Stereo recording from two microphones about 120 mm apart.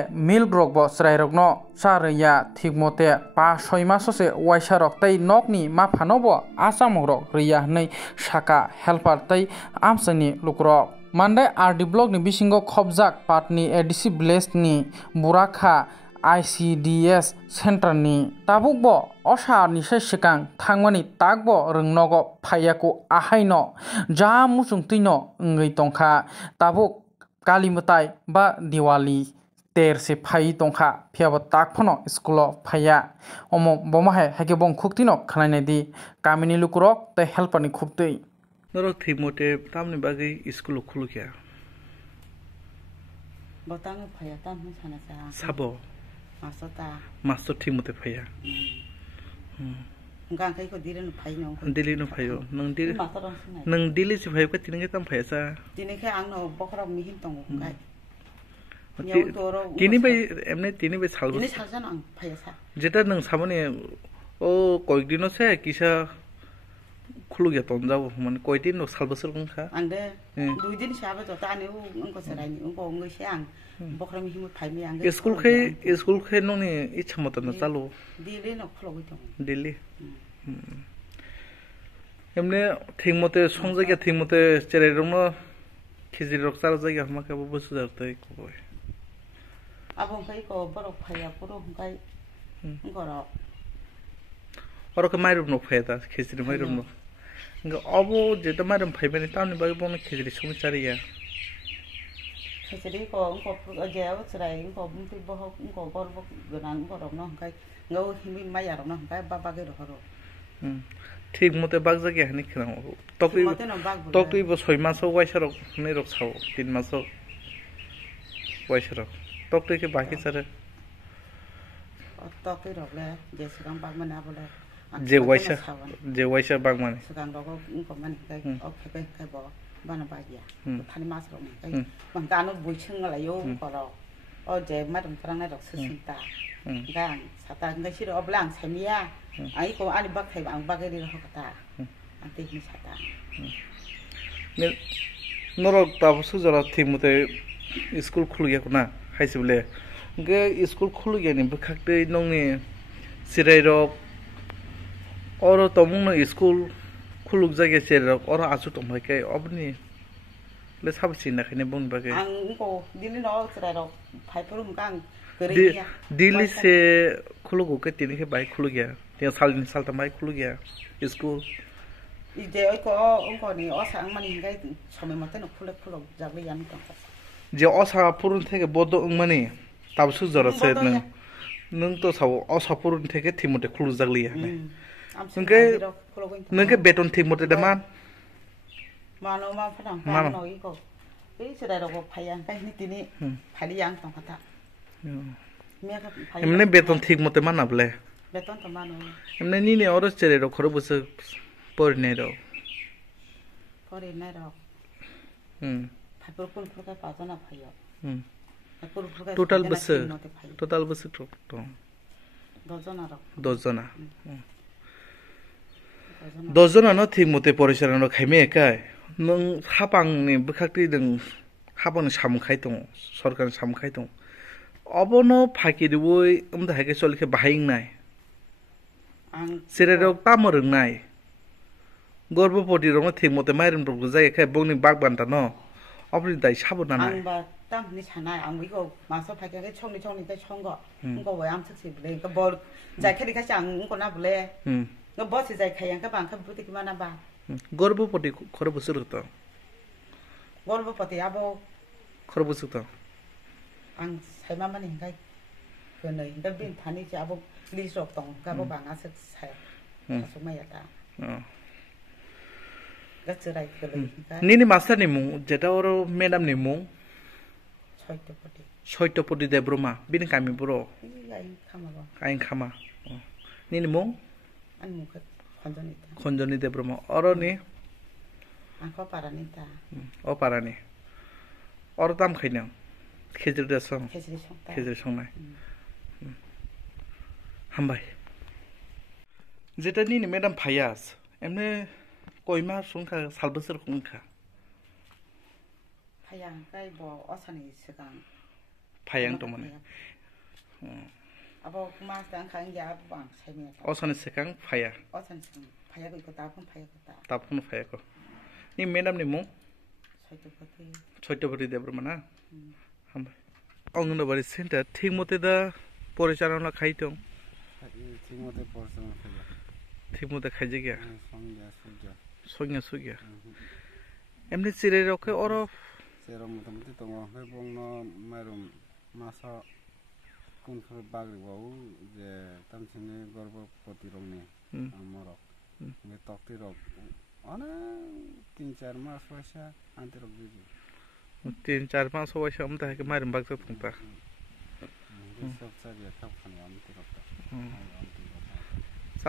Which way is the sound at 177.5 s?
25° right (ahead or behind).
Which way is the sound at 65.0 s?
15° right (ahead or behind).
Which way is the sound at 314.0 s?
20° right (ahead or behind).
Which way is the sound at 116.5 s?
15° right (ahead or behind).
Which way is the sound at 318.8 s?
30° right (ahead or behind).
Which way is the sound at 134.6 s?
45° right (ahead or behind).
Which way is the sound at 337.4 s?
20° right (ahead or behind).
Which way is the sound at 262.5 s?
20° right (ahead or behind).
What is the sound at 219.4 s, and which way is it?
Speech, 15° right (ahead or behind).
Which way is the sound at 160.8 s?
15° right (ahead or behind).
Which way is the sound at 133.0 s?
30° right (ahead or behind).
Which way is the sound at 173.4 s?
15° right (ahead or behind).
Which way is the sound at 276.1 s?
20° right (ahead or behind).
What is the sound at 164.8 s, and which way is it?
A man's voice, 15° right (ahead or behind).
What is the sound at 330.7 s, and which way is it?
Speech, 20° right (ahead or behind).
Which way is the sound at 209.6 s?
25° right (ahead or behind).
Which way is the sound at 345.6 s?
20° right (ahead or behind).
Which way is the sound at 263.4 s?
20° right (ahead or behind).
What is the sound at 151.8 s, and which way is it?
Speech, 10° right (ahead or behind).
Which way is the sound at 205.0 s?
25° right (ahead or behind).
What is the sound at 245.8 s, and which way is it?
A man's voice, 25° right (ahead or behind).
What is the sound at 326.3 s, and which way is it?
Speech, 15° right (ahead or behind).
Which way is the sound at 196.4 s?
20° right (ahead or behind).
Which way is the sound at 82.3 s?
10° right (ahead or behind).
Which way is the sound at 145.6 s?
20° right (ahead or behind).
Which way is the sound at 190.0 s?
20° right (ahead or behind).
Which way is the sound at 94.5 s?
20° right (ahead or behind).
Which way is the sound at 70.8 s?
10° right (ahead or behind).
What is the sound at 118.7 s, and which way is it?
Speech, 20° right (ahead or behind).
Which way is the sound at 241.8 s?
30° right (ahead or behind).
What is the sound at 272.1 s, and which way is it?
A man's voice, 20° right (ahead or behind).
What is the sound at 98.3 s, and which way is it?
A man's voice, 15° right (ahead or behind).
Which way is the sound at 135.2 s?
20° right (ahead or behind).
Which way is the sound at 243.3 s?
20° right (ahead or behind).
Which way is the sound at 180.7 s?
10° right (ahead or behind).